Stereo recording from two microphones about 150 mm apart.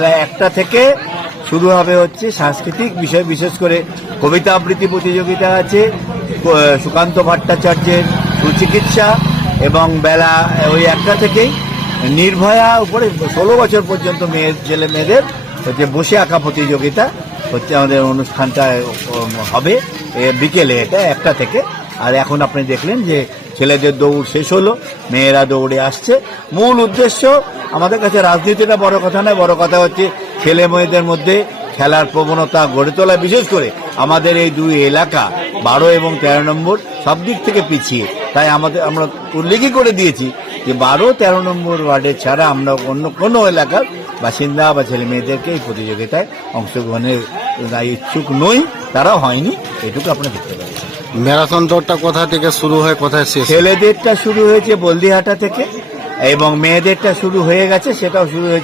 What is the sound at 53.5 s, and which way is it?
A man's voice, 25° left (ahead or behind).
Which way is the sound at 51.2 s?
Centre (ahead or behind).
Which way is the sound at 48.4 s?
30° left (ahead or behind).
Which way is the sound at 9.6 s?
25° left (ahead or behind).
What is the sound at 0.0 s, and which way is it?
A man's voice, 20° left (ahead or behind).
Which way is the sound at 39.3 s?
30° left (ahead or behind).